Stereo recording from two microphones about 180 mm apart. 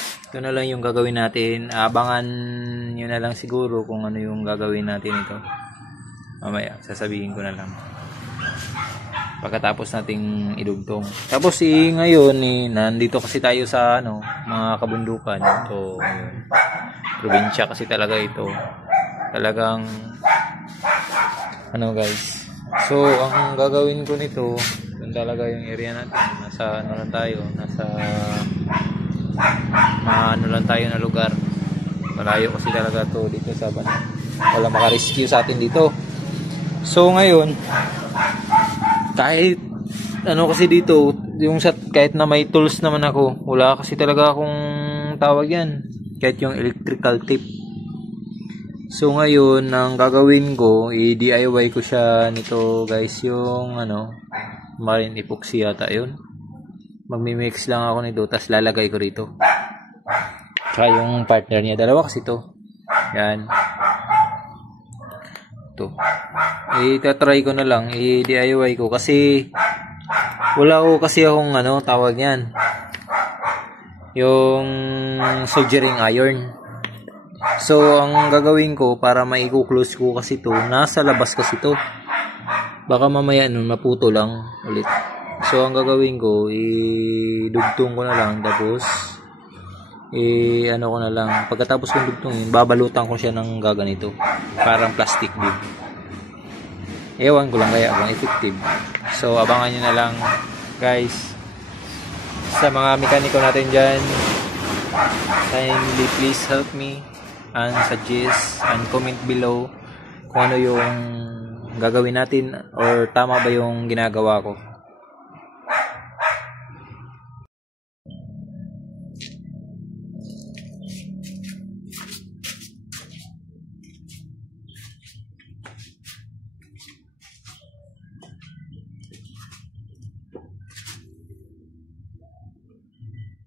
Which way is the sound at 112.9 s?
10° right (ahead or behind).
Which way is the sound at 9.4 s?
Centre (ahead or behind).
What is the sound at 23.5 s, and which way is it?
Speech, 20° right (ahead or behind).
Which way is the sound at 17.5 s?
5° right (ahead or behind).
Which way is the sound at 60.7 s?
45° right (ahead or behind).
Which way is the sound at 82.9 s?
35° right (ahead or behind).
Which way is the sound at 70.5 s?
15° right (ahead or behind).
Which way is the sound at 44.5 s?
10° right (ahead or behind).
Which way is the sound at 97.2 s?
25° right (ahead or behind).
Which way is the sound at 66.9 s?
5° right (ahead or behind).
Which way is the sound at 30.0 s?
15° left (ahead or behind).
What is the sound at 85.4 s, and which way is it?
Speech, 15° right (ahead or behind).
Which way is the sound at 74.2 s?
5° right (ahead or behind).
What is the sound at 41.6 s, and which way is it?
Speech, centre (ahead or behind).